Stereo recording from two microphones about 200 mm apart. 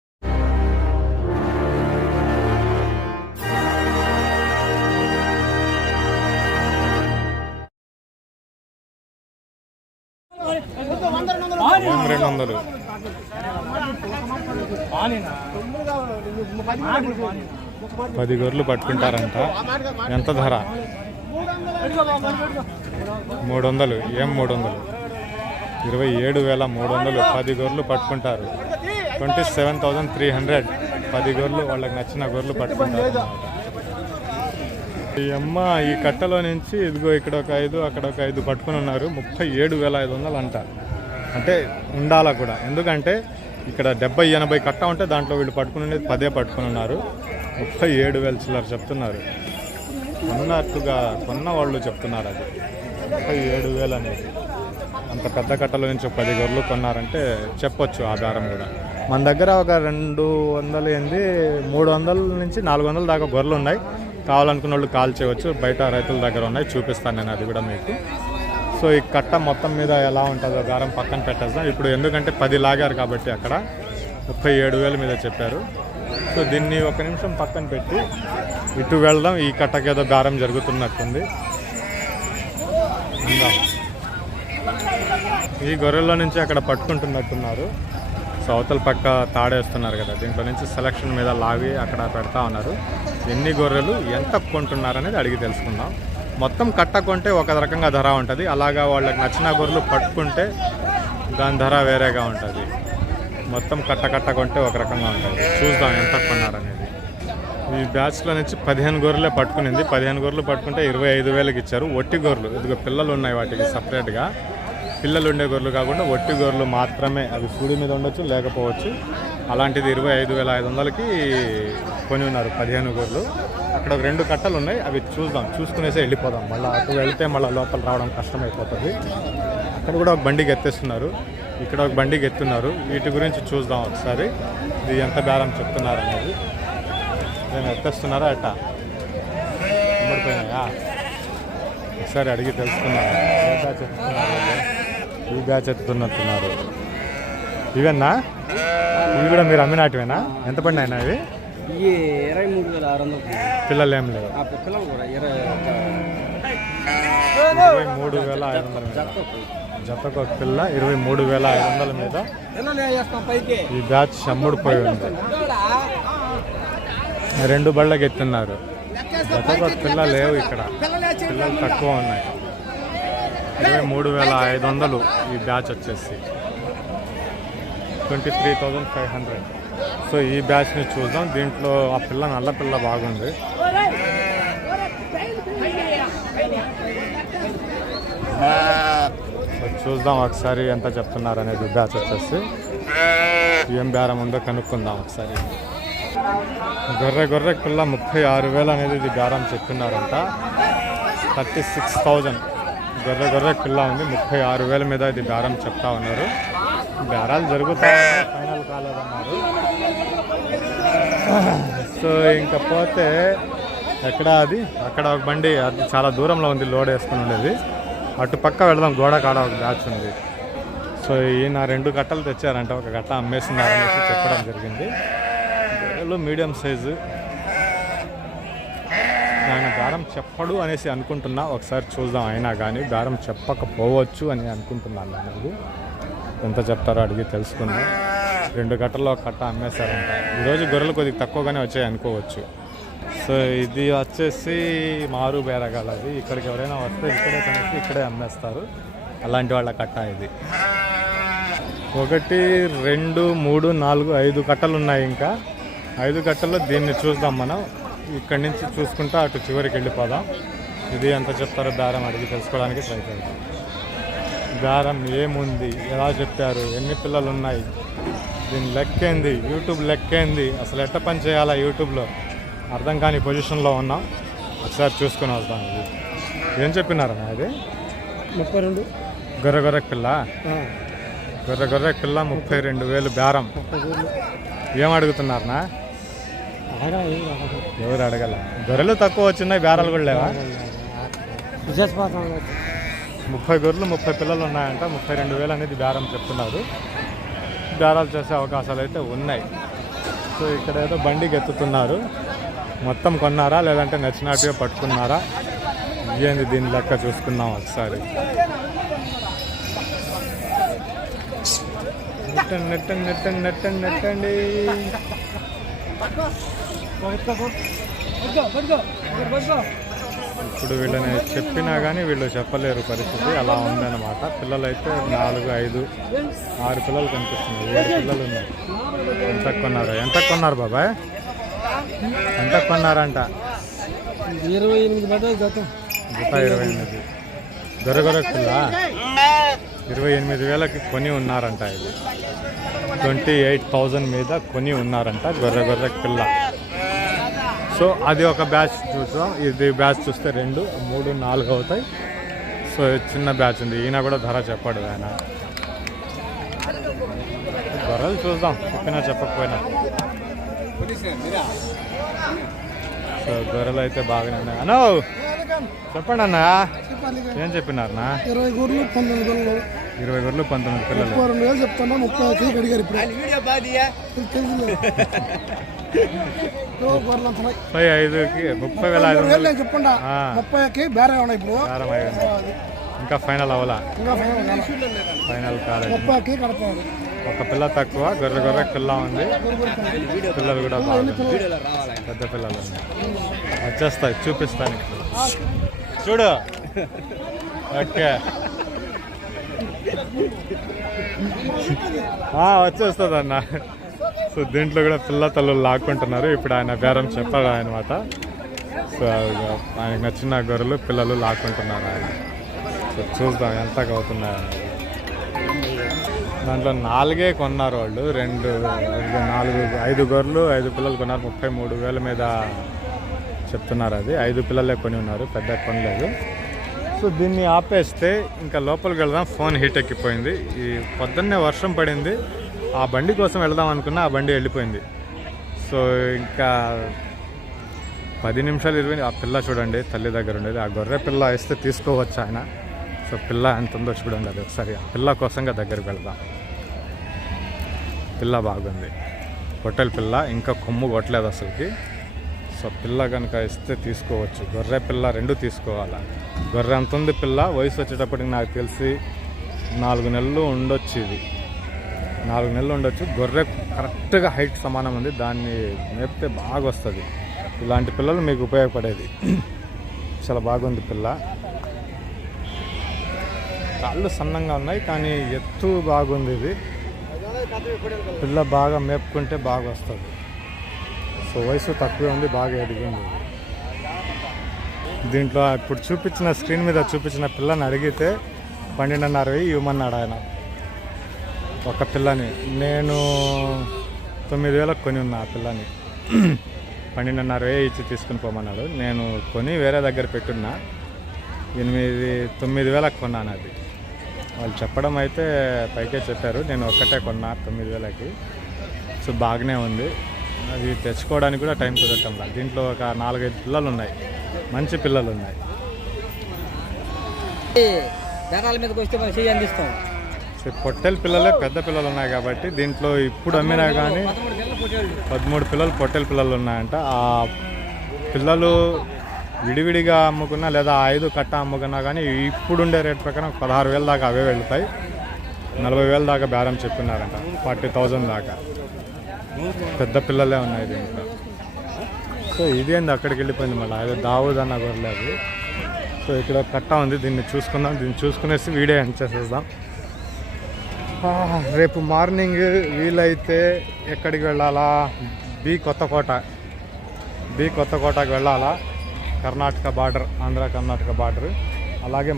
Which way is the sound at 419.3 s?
10° left (ahead or behind).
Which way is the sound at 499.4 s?
Centre (ahead or behind).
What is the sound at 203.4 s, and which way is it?
A man's voice, 5° right (ahead or behind).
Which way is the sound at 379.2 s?
50° right (ahead or behind).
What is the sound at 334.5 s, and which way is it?
A man's voice, 55° right (ahead or behind).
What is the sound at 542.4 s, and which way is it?
Speech, 10° left (ahead or behind).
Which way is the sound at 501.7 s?
Centre (ahead or behind).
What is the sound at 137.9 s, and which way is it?
A man's voice, 5° right (ahead or behind).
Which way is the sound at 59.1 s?
15° left (ahead or behind).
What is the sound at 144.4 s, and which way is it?
Speech, 40° left (ahead or behind).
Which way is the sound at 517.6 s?
45° left (ahead or behind).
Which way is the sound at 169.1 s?
55° left (ahead or behind).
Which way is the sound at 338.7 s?
Centre (ahead or behind).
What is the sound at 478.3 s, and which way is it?
A man's voice, 10° left (ahead or behind).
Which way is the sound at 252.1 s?
10° left (ahead or behind).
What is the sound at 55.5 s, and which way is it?
A man's voice, 10° left (ahead or behind).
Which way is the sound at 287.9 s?
10° left (ahead or behind).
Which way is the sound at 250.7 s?
25° left (ahead or behind).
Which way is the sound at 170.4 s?
45° left (ahead or behind).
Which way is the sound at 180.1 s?
10° right (ahead or behind).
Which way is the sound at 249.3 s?
Centre (ahead or behind).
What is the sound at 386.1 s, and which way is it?
Speech, 45° right (ahead or behind).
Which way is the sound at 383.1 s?
5° right (ahead or behind).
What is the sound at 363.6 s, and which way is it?
A man's voice, 5° right (ahead or behind).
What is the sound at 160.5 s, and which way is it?
Sheep, 15° right (ahead or behind).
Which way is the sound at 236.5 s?
5° left (ahead or behind).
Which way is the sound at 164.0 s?
Centre (ahead or behind).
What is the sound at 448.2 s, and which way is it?
Speech, centre (ahead or behind).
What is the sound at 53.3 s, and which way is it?
Speech, 50° left (ahead or behind).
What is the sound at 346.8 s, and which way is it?
Sheep, 10° right (ahead or behind).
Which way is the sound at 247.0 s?
35° left (ahead or behind).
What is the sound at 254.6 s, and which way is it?
Speech, centre (ahead or behind).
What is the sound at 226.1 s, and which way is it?
Speech, centre (ahead or behind).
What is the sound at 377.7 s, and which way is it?
A man's voice, 10° right (ahead or behind).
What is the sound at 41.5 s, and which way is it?
A man's voice, centre (ahead or behind).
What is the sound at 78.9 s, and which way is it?
A man's voice, 10° left (ahead or behind).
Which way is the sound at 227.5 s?
40° left (ahead or behind).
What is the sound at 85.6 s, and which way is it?
Speech, centre (ahead or behind).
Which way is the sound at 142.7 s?
40° right (ahead or behind).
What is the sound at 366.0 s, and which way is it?
A man's voice, 10° right (ahead or behind).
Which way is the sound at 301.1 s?
25° right (ahead or behind).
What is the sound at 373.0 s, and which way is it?
A man's voice, 40° left (ahead or behind).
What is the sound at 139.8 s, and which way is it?
Sheep, 50° left (ahead or behind).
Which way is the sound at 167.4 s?
15° right (ahead or behind).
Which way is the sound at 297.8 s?
5° left (ahead or behind).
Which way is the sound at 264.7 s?
5° right (ahead or behind).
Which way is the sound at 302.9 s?
10° right (ahead or behind).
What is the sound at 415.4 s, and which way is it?
Music, 10° right (ahead or behind).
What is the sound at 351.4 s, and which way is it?
A man's voice, 15° right (ahead or behind).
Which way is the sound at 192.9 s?
5° left (ahead or behind).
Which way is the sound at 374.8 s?
45° left (ahead or behind).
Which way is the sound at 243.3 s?
Centre (ahead or behind).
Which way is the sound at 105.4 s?
50° right (ahead or behind).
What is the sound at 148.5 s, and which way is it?
Sheep, 10° right (ahead or behind).